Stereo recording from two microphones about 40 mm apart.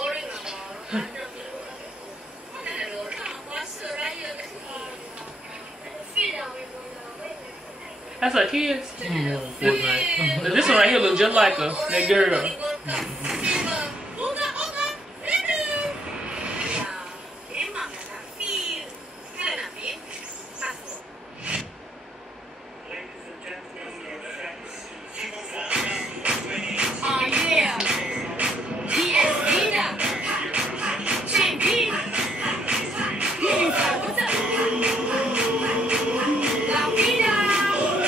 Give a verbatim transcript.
That's our kids. Mm-hmm. This, this one right here look just like her, that girl.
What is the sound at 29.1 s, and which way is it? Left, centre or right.
Music, right.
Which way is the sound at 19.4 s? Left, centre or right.
Centre.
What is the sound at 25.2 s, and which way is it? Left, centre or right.
Music, centre.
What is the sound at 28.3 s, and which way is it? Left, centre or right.
Music, right.